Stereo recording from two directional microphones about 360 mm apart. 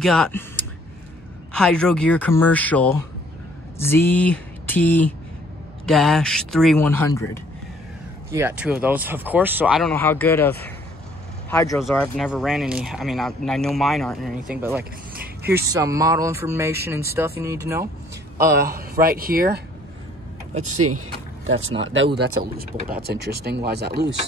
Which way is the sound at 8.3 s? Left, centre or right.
Centre.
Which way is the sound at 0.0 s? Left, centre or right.
Centre.